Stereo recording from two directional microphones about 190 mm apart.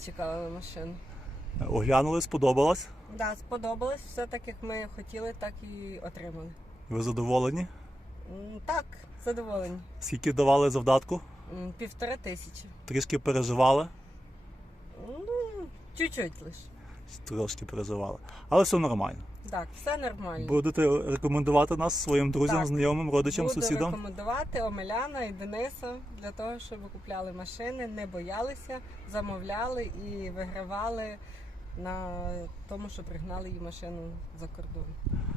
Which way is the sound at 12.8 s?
Centre (ahead or behind).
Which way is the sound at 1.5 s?
Centre (ahead or behind).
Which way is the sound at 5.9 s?
15° left (ahead or behind).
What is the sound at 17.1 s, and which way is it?
Speech, centre (ahead or behind).